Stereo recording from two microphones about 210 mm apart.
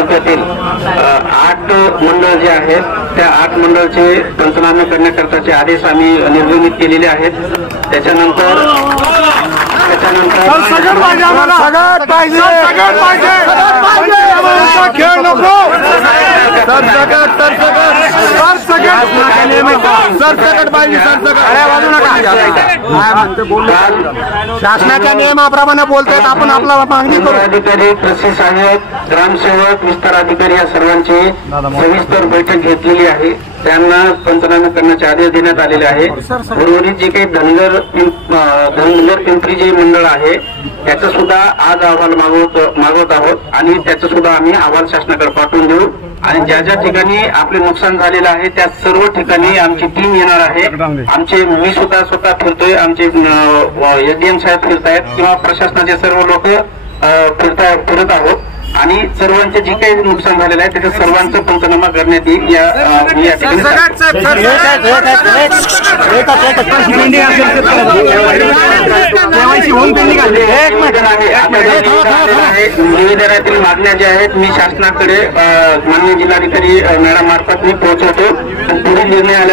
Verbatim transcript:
आठ मंडळ जे आहेत त्या आठ मंडळचे पंचनामे करण्याकरताचे आदेश आम्ही निर्गमित केलेले आहेत। त्याच्यानंतर त्याच्यानंतर शासनाच्या नियमाप्रमाणे बोलतायत आपण आपला मागणी करू। अधिकारी, कृषी सहाय्यक, ग्रामसेवक, विस्तार अधिकारी या सर्वांची सविस्तर बैठक घेतलेली आहे। त्यांना पंचनामे करण्याचे आदेश देण्यात आलेले आहे। उर्वरित जे काही धनगर धनगर पिंपरी जे मंडळ आहे त्याचा सुद्धा आज अहवाल मागवत मागवत आहोत आणि त्याचा सुद्धा आम्ही अहवाल शासनाकडे पाठवून देऊ आणि ज्या ज्या ठिकाणी आपले नुकसान झालेलं आहे त्या सर्व ठिकाणी आमची टीम येणार आहे। आमचे मी सुद्धा स्वतः फिरतोय, आमचे एसडीएम साहेब फिरतायत किंवा प्रशासनाचे सर्व लोक फिरता फिरत आहोत आणि सर्वांचे जे काही नुकसान झालेलं आहे त्याच्या सर्वांचं पंचनामा करण्यात येईल। या निवेदनातील मागण्या ज्या आहेत मी शासनाकडे माननीय जिल्हाधिकारी मॅडम मार्फत मी पोहोचवतो। पुढील निर्णय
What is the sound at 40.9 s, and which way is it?
A man's voice, 50° left (ahead or behind).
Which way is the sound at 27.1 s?
50° left (ahead or behind).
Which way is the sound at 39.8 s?
55° left (ahead or behind).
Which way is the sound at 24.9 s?
25° left (ahead or behind).